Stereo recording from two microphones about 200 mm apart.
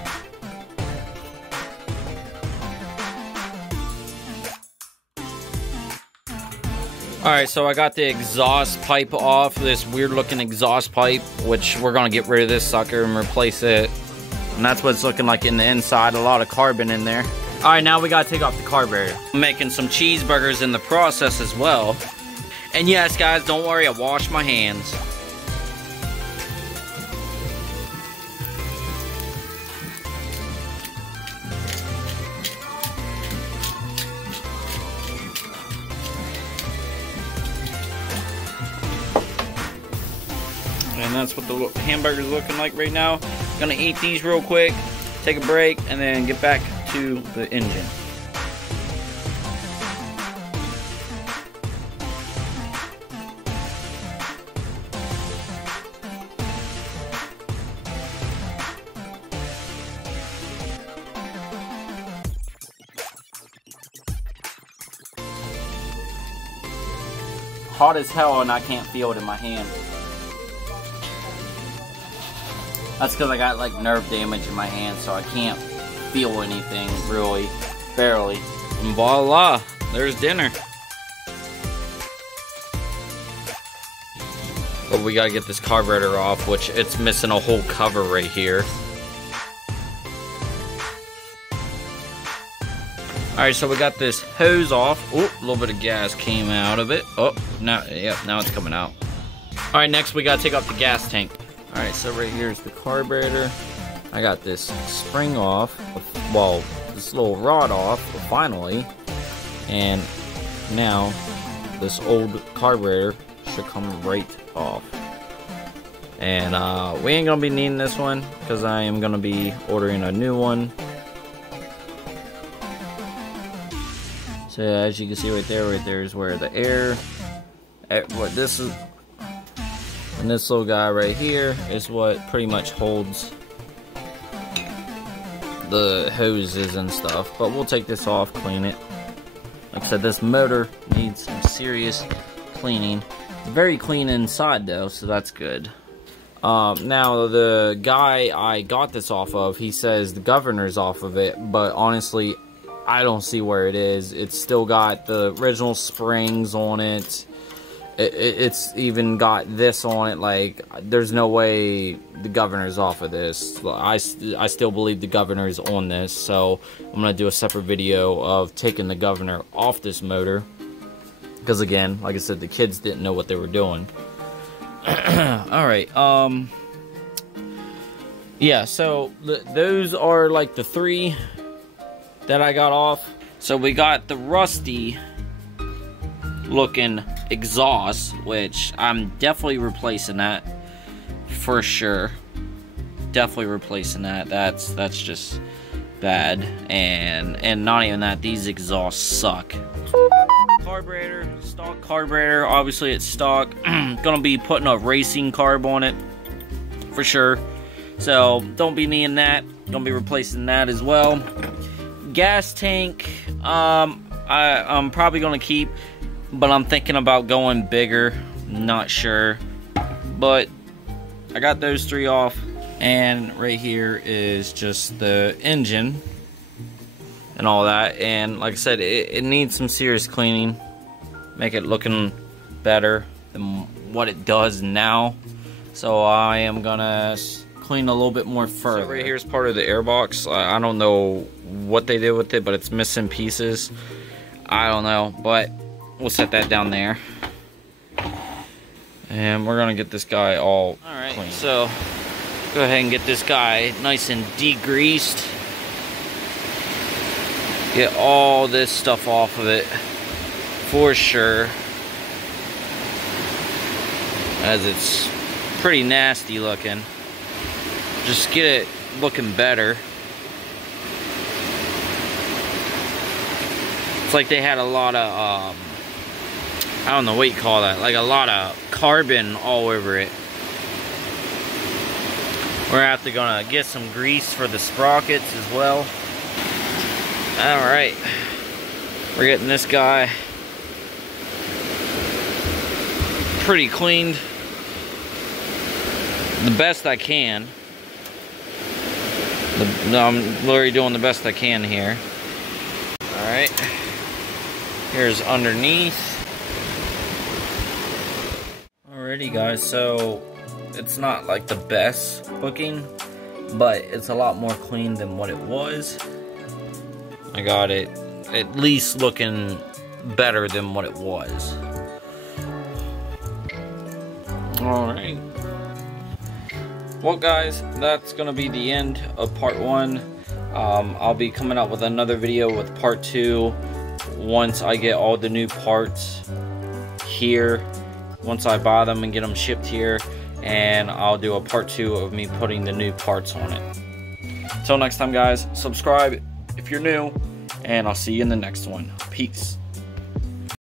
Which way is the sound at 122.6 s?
Centre (ahead or behind).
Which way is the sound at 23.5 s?
Centre (ahead or behind).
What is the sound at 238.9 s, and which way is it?
Speech, centre (ahead or behind).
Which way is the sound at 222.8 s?
35° right (ahead or behind).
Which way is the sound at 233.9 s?
10° right (ahead or behind).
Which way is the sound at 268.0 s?
5° right (ahead or behind).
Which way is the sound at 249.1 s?
5° right (ahead or behind).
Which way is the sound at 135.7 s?
30° left (ahead or behind).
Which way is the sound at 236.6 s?
20° right (ahead or behind).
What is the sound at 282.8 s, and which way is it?
Speech, 5° left (ahead or behind).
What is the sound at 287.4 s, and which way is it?
Speech, 5° left (ahead or behind).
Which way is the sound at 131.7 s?
30° left (ahead or behind).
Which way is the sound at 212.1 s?
10° right (ahead or behind).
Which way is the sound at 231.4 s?
5° left (ahead or behind).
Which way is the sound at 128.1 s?
15° left (ahead or behind).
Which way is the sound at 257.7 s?
Centre (ahead or behind).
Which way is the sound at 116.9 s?
5° left (ahead or behind).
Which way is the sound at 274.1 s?
5° right (ahead or behind).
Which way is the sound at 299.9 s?
Centre (ahead or behind).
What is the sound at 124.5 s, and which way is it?
Speech, 20° left (ahead or behind).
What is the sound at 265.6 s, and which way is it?
Speech, centre (ahead or behind).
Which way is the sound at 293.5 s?
Centre (ahead or behind).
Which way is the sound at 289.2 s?
5° left (ahead or behind).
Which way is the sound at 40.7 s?
5° left (ahead or behind).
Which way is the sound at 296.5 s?
Centre (ahead or behind).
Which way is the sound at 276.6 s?
5° right (ahead or behind).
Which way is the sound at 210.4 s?
15° right (ahead or behind).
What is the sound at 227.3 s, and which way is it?
Speech, 10° right (ahead or behind).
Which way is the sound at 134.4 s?
Centre (ahead or behind).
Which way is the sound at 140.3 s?
15° left (ahead or behind).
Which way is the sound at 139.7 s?
10° left (ahead or behind).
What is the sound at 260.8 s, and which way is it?
Speech, centre (ahead or behind).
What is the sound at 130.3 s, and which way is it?
Speech, 20° left (ahead or behind).